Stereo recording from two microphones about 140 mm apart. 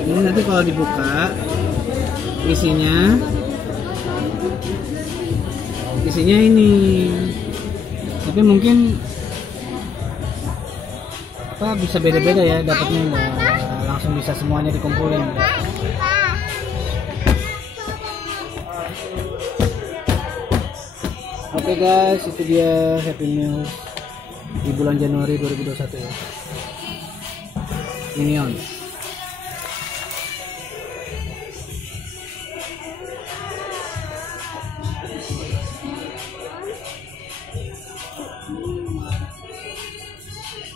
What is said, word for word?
Ini nanti kalau dibuka isinya isinya ini, tapi mungkin apa bisa beda-beda ya dapatnya, nggak langsung bisa semuanya dikumpulin. Oke guys, itu dia Happy Meal di bulan Januari dua ribu dua puluh satu ya. Minion.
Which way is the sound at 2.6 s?
30° right (ahead or behind).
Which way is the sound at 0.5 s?
15° right (ahead or behind).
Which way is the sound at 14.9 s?
35° right (ahead or behind).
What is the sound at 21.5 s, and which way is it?
A man's voice, 30° right (ahead or behind).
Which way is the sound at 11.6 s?
35° right (ahead or behind).